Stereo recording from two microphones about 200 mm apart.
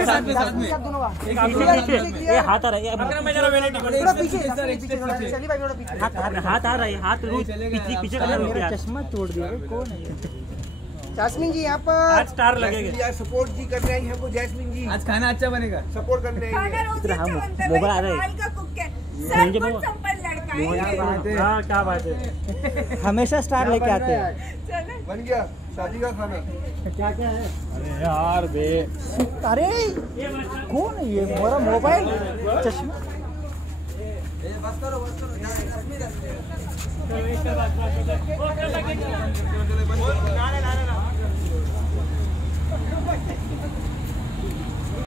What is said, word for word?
साथ में साथ में एक ये हाथ आ रहा है मैं जरा वेराइटी थोड़ा पीछे चली भाई थोड़ा पीछे हाथ हाथ आ रहा है हाथ पीछे पीछे मेरा चश्मा तोड़ दिया कौन है जास्मीन जी यहाँ पर आज स्टार लगेगा सपोर्ट जी करने आई हमको जास्मीन जी आज खाना अच्छा बनेगा सपोर्ट करने आई मोबाइल आ रहा है हाँ क्या बात है हमेशा स्टार लेके आते हैं बन गया शादी का खाना क्या क्या है अरे यार बे अरे कौन है ये मेरा मोबाइल चश्मा बस करो बस करो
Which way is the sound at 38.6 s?
Centre (ahead or behind).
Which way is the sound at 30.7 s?
15° right (ahead or behind).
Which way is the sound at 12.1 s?
Centre (ahead or behind).